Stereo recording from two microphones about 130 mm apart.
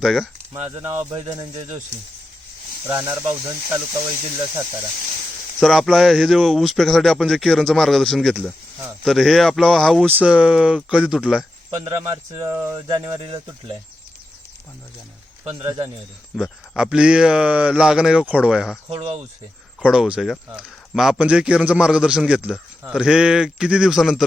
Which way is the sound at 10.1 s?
10° right (ahead or behind).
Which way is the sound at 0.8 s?
20° right (ahead or behind).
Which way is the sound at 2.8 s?
35° right (ahead or behind).